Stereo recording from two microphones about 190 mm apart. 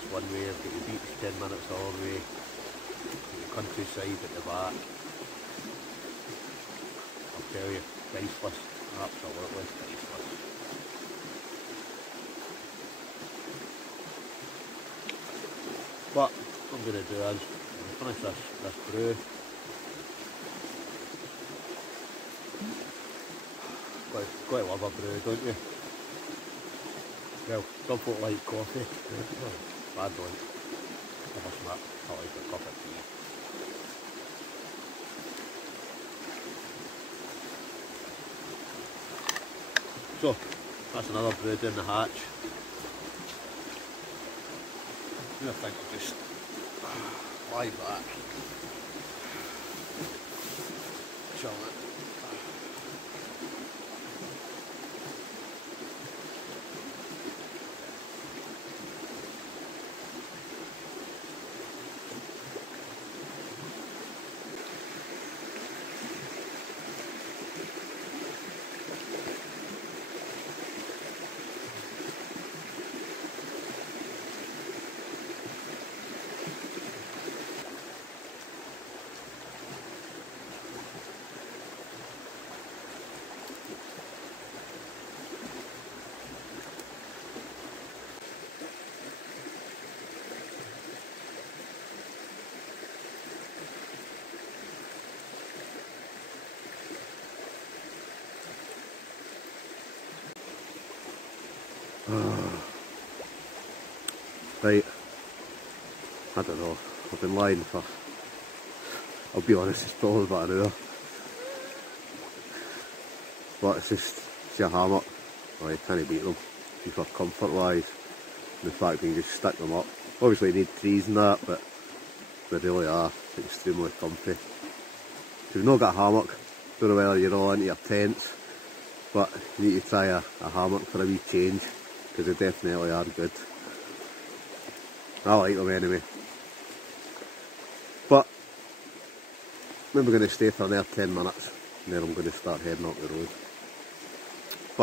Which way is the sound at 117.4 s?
15° right (ahead or behind).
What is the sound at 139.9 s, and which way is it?
Speech, 20° right (ahead or behind).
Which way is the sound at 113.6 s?
15° right (ahead or behind).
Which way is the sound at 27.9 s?
5° left (ahead or behind).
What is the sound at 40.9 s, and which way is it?
Speech, centre (ahead or behind).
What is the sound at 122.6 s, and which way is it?
Speech, 15° right (ahead or behind).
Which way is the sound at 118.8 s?
15° right (ahead or behind).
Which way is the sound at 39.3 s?
Centre (ahead or behind).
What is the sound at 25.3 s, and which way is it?
Speech, 5° left (ahead or behind).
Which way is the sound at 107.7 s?
10° right (ahead or behind).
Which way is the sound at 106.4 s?
10° right (ahead or behind).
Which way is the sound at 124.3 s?
15° right (ahead or behind).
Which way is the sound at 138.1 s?
10° right (ahead or behind).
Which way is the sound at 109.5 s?
10° right (ahead or behind).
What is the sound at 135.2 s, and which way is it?
Speech, 10° right (ahead or behind).